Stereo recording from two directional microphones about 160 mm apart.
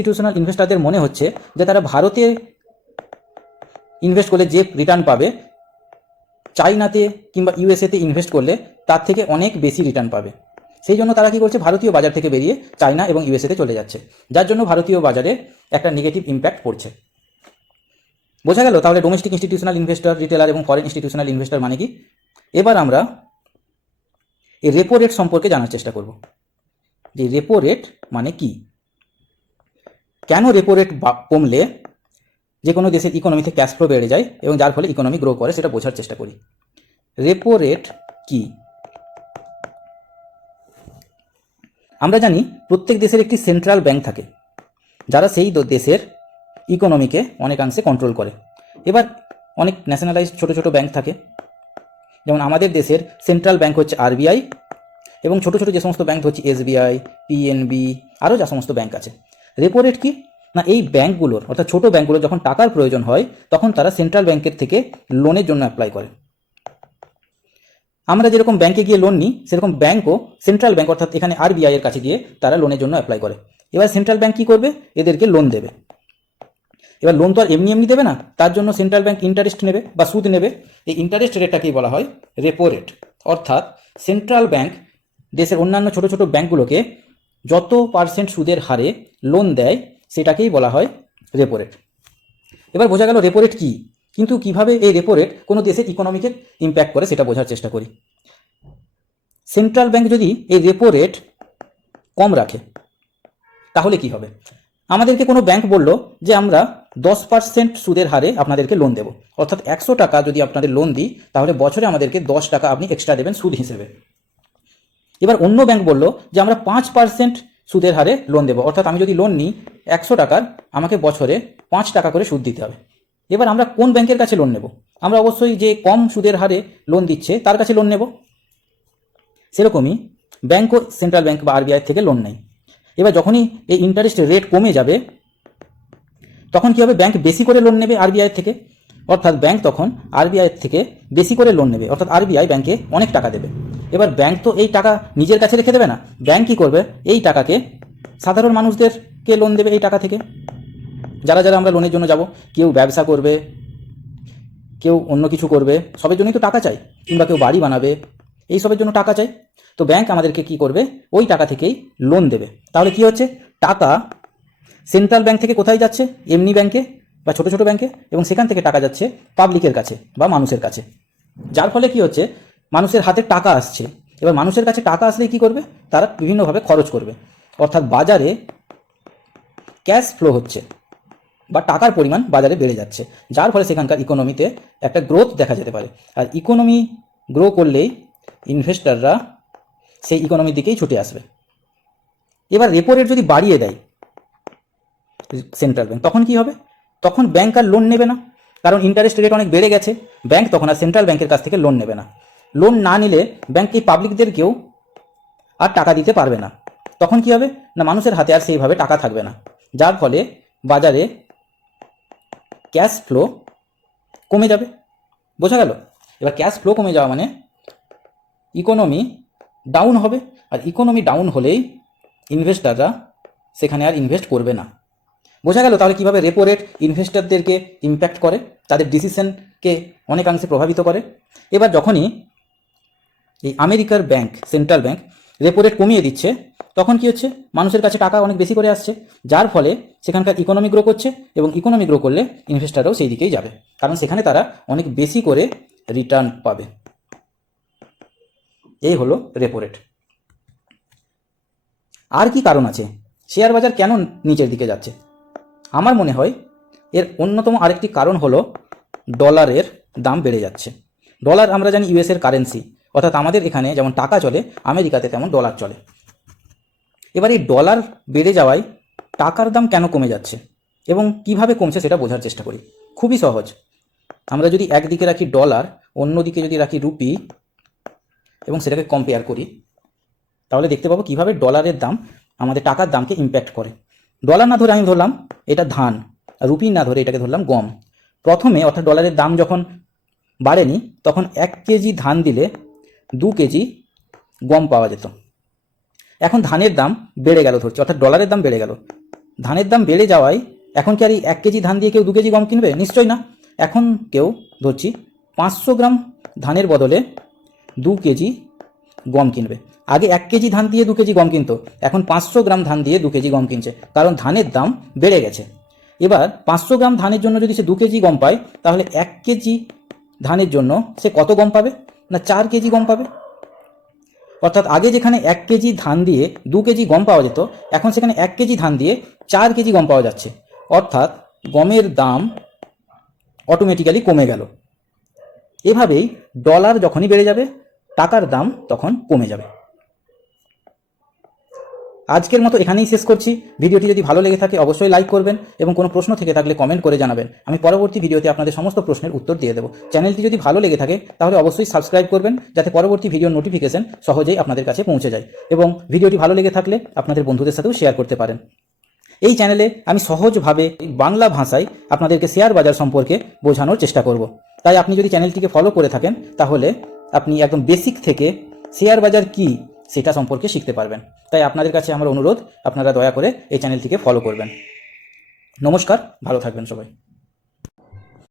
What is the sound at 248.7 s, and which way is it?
Speech, 20° left (ahead or behind).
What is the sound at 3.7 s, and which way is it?
Speech, 25° left (ahead or behind).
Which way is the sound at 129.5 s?
25° left (ahead or behind).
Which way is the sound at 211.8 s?
45° left (ahead or behind).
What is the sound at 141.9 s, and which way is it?
Speech, 25° left (ahead or behind).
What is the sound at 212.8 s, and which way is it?
A man's voice, 25° left (ahead or behind).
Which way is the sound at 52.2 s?
25° left (ahead or behind).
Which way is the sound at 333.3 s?
25° left (ahead or behind).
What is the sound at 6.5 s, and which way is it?
Speech, 25° left (ahead or behind).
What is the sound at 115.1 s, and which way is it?
Speech, 25° left (ahead or behind).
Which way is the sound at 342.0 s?
20° left (ahead or behind).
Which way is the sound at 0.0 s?
20° left (ahead or behind).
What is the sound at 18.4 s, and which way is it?
Speech, 20° left (ahead or behind).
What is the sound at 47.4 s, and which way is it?
Speech, 20° left (ahead or behind).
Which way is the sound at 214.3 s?
25° left (ahead or behind).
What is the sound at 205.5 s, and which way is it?
A man's voice, 25° left (ahead or behind).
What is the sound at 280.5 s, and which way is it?
A man's voice, 25° left (ahead or behind).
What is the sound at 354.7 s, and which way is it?
Speech, 20° left (ahead or behind).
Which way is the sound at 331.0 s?
25° left (ahead or behind).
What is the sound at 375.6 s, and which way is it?
Speech, 25° left (ahead or behind).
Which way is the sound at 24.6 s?
25° left (ahead or behind).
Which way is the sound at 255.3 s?
25° left (ahead or behind).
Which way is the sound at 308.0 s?
25° left (ahead or behind).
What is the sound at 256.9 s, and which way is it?
Speech, 15° left (ahead or behind).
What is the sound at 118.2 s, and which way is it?
Speech, 25° left (ahead or behind).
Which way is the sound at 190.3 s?
30° left (ahead or behind).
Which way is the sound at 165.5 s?
20° left (ahead or behind).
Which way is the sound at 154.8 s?
25° left (ahead or behind).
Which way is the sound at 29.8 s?
25° left (ahead or behind).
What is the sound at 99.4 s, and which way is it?
Speech, 20° left (ahead or behind).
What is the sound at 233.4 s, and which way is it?
A man's voice, 25° left (ahead or behind).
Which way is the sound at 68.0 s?
20° left (ahead or behind).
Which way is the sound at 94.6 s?
25° left (ahead or behind).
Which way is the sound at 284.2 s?
20° left (ahead or behind).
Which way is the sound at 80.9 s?
35° left (ahead or behind).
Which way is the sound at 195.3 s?
20° left (ahead or behind).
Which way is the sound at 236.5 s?
25° left (ahead or behind).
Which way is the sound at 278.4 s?
25° left (ahead or behind).